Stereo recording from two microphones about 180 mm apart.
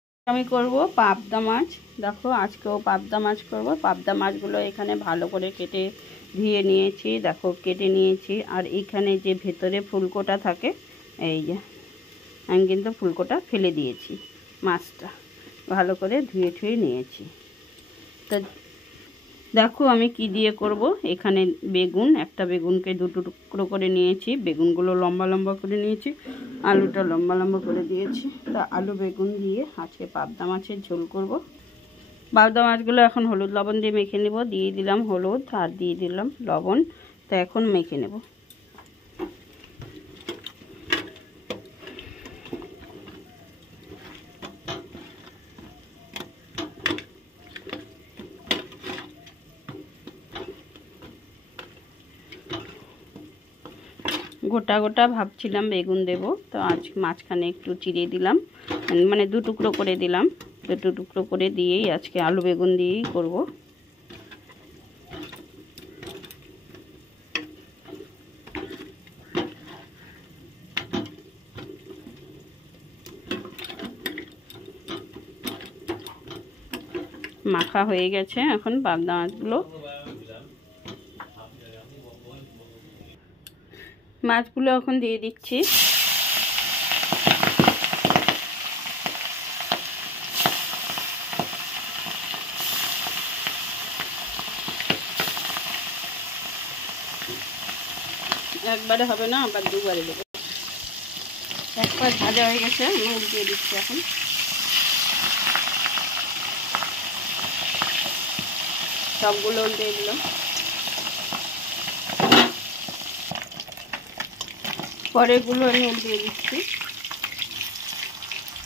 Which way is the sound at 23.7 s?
5° left (ahead or behind).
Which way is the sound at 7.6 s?
10° left (ahead or behind).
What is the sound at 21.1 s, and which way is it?
A woman's voice, 5° left (ahead or behind).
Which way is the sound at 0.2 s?
5° left (ahead or behind).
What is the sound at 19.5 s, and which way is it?
Speech, 10° left (ahead or behind).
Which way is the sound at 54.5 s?
Centre (ahead or behind).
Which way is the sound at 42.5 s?
15° right (ahead or behind).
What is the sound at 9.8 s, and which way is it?
Speech, 20° left (ahead or behind).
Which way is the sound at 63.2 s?
20° left (ahead or behind).